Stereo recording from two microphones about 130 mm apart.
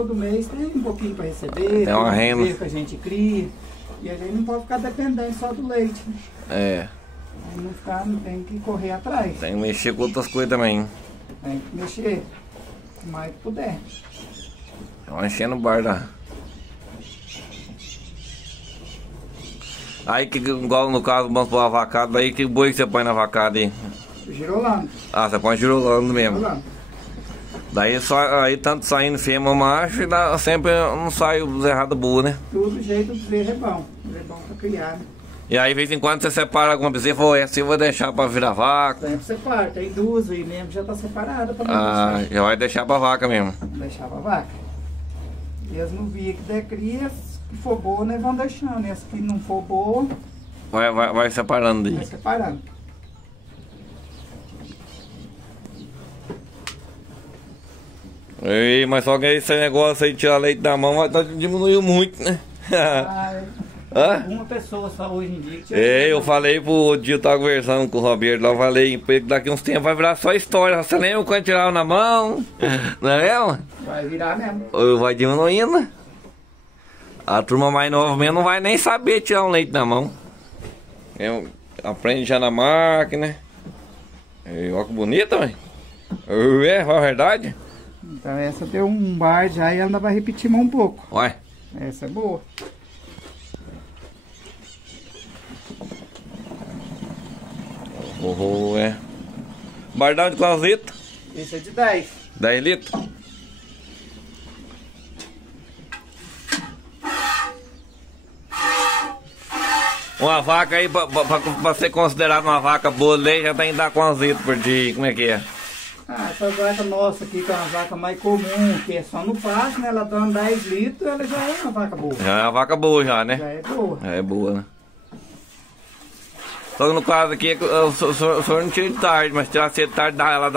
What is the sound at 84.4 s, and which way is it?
Speech, 5° left (ahead or behind).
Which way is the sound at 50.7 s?
10° left (ahead or behind).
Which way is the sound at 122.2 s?
10° left (ahead or behind).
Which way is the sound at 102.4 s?
25° left (ahead or behind).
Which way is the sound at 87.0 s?
10° left (ahead or behind).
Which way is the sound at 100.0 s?
15° left (ahead or behind).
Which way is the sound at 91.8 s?
20° right (ahead or behind).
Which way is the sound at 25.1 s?
15° left (ahead or behind).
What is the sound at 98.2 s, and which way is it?
Speech, centre (ahead or behind).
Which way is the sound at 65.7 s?
Centre (ahead or behind).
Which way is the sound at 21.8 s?
25° left (ahead or behind).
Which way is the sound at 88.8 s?
30° right (ahead or behind).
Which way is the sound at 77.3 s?
20° left (ahead or behind).